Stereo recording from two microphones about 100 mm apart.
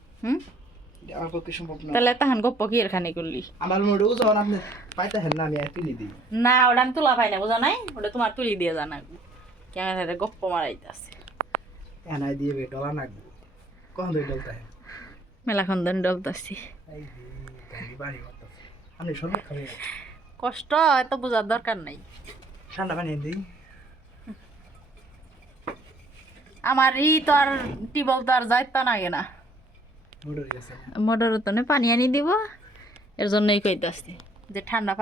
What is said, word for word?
হুম আমার পক্ষে সম্ভব না তাহলে তাহান গপ্প কি এর খানে করলি আমার মোড়ে ওজন আপনি পাইতে হেন না আমি তুলি দিই না ওটা আমি তুলা পাই না বুঝা নাই ওটা তোমার তুলি দিয়ে জানা ক্যামেরাতে গপ্প মারাইতাছে এনাই দিয়ে বে ডলা না কোন দই ডলতা হে মেলাখন দন ডলতাছি এই গাড়ি বাড়ি হতো আমি সব খাবে কষ্ট এত বুঝার দরকার নাই ঠান্ডা পানি দেই আমার ই তো আর টিবল তো আর যাইতা না না মোটর গেছে মোটর তো পানি আনি দিব এর জন্যই কইতাছি যে ঠান্ডা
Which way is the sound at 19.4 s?
15° left (ahead or behind).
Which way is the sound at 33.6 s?
80° left.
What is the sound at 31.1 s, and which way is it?
Speech, 35° left (ahead or behind).